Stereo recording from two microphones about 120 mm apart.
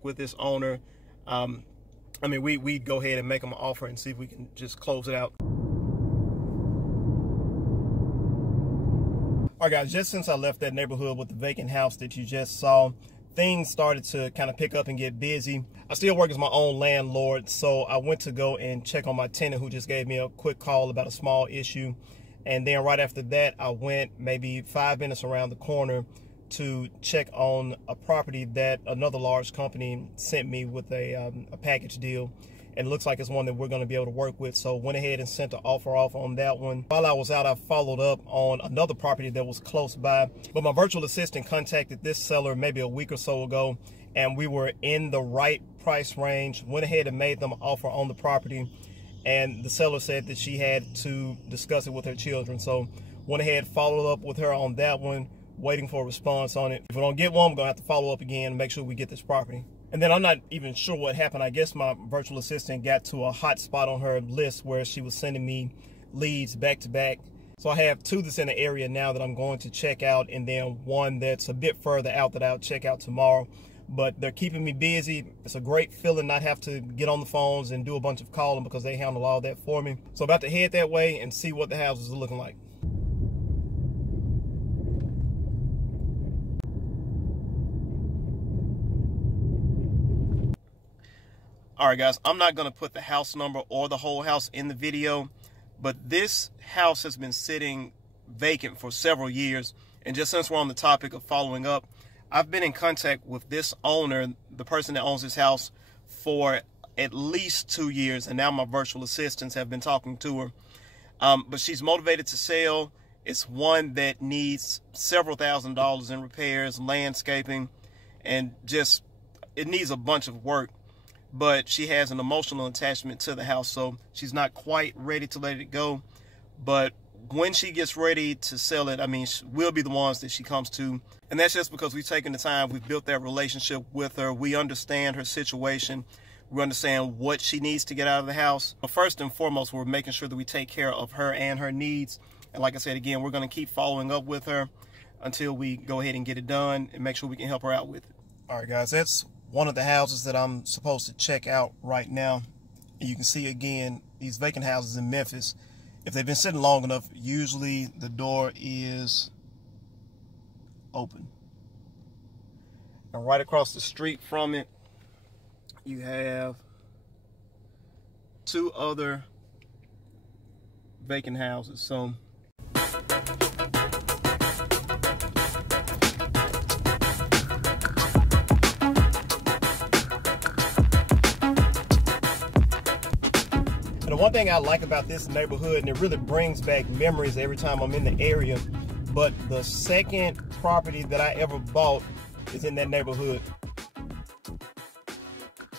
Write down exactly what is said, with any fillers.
with this owner. Um, I mean, we, we'd go ahead and make them an offer and see if we can just close it out. All right, guys, just since I left that neighborhood with the vacant house that you just saw, things started to kind of pick up and get busy. I still work as my own landlord, so I went to go and check on my tenant who just gave me a quick call about a small issue. And then right after that, I went maybe five minutes around the corner to check on a property that another large company sent me with a, um, a package deal. And it looks like it's one that we're going to be able to work with. So went ahead and sent an offer off on that one. While I was out, I followed up on another property that was close by. But my virtual assistant contacted this seller maybe a week or so ago, and we were in the right price range. Went ahead and made them an offer on the property. And the seller said that she had to discuss it with her children. So went ahead, followed up with her on that one, waiting for a response on it. If we don't get one, we're going to have to follow up again and make sure we get this property. And then I'm not even sure what happened. I guess my virtual assistant got to a hot spot on her list where she was sending me leads back to back. So I have two that's in the area now that I'm going to check out, and then one that's a bit further out that I'll check out tomorrow. But they're keeping me busy. It's a great feeling not have to get on the phones and do a bunch of calling because they handle all that for me. So I'm about to head that way and see what the houses are looking like. All right, guys, I'm not going to put the house number or the whole house in the video, but this house has been sitting vacant for several years. And just since we're on the topic of following up, I've been in contact with this owner, the person that owns this house, for at least two years. And now my virtual assistants have been talking to her. Um, but she's motivated to sell. It's one that needs several thousand dollars in repairs, landscaping, and just it needs a bunch of work. But she has an emotional attachment to the house, so she's not quite ready to let it go. But when she gets ready to sell it, I mean, we'll be the ones that she comes to. And that's just because we've taken the time, we've built that relationship with her. We understand her situation. We understand what she needs to get out of the house. But first and foremost, we're making sure that we take care of her and her needs. And like I said, again, we're going to keep following up with her until we go ahead and get it done and make sure we can help her out with it. All right, guys, that's one of the houses that I'm supposed to check out right now. And you can see again, these vacant houses in Memphis, if they've been sitting long enough, usually the door is open. And right across the street from it, you have two other vacant houses. So the one thing I like about this neighborhood, and it really brings back memories every time I'm in the area, but the second property that I ever bought is in that neighborhood.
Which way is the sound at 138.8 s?
15° right (ahead or behind).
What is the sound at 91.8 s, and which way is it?
Speech, 5° right (ahead or behind).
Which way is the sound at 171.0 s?
10° right (ahead or behind).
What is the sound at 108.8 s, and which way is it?
Speech, centre (ahead or behind).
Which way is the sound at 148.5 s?
55° left (ahead or behind).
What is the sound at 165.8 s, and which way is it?
Speech, 5° right (ahead or behind).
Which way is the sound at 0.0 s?
5° left (ahead or behind).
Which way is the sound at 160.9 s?
50° left (ahead or behind).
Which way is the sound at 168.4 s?
Centre (ahead or behind).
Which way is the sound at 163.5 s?
15° left (ahead or behind).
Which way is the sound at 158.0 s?
45° left (ahead or behind).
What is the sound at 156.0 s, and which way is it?
Speech, 50° left (ahead or behind).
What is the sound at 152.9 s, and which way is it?
Speech, 60° left (ahead or behind).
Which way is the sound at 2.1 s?
15° left (ahead or behind).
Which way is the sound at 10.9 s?
15° left (ahead or behind).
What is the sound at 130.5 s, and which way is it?
Speech, 5° right (ahead or behind).